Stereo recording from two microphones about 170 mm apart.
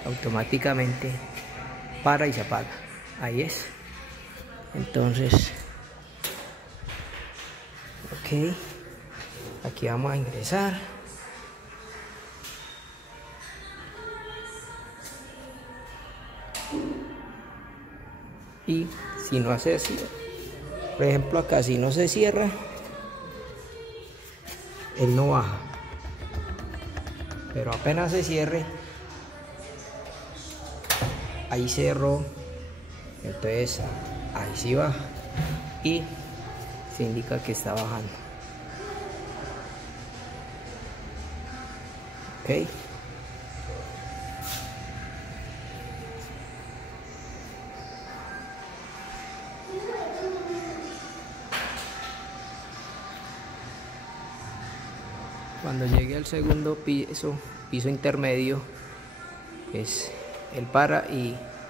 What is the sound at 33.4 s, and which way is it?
Speech, 5° right (ahead or behind).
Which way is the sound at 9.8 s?
10° right (ahead or behind).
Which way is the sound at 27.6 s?
10° right (ahead or behind).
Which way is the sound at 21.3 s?
30° right (ahead or behind).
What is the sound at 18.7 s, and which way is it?
Speech, 10° right (ahead or behind).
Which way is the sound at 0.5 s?
10° right (ahead or behind).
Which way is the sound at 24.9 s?
15° right (ahead or behind).